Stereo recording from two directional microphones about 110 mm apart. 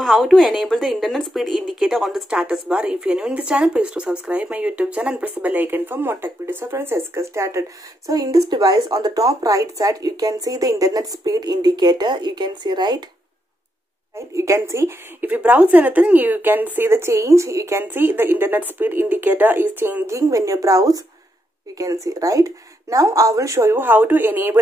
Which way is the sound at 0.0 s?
Centre (ahead or behind).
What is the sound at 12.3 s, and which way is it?
Speech, 40° right (ahead or behind).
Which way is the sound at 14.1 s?
25° right (ahead or behind).